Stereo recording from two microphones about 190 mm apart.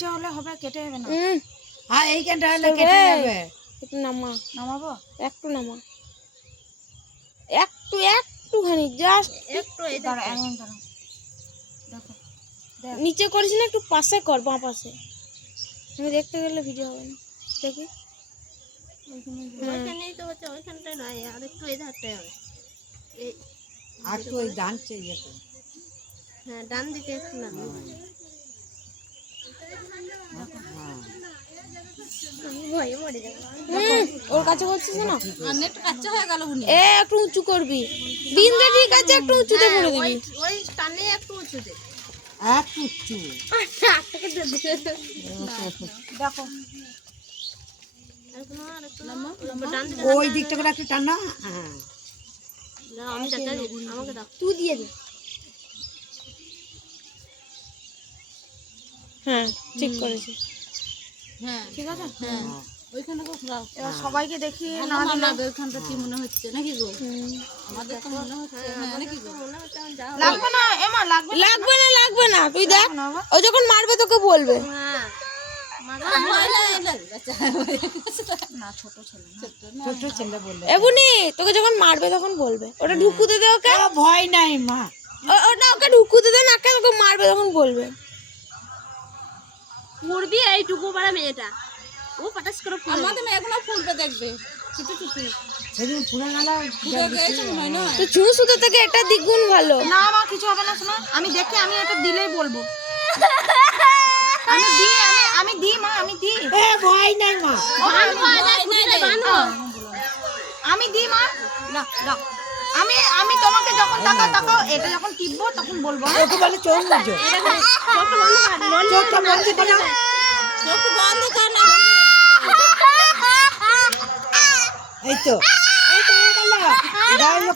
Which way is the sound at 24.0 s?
35° left (ahead or behind).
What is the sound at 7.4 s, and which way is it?
Speech, 60° left (ahead or behind).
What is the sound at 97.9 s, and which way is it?
Speech, 50° left (ahead or behind).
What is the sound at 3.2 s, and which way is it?
Speech, 35° left (ahead or behind).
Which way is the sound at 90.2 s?
5° right (ahead or behind).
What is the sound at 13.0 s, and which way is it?
Speech, 35° left (ahead or behind).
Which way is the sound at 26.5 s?
15° left (ahead or behind).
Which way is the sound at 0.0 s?
10° left (ahead or behind).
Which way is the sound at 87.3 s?
30° left (ahead or behind).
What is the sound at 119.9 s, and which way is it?
Baby cry, centre (ahead or behind).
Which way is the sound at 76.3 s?
25° left (ahead or behind).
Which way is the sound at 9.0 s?
40° left (ahead or behind).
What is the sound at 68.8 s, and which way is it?
Speech, 25° left (ahead or behind).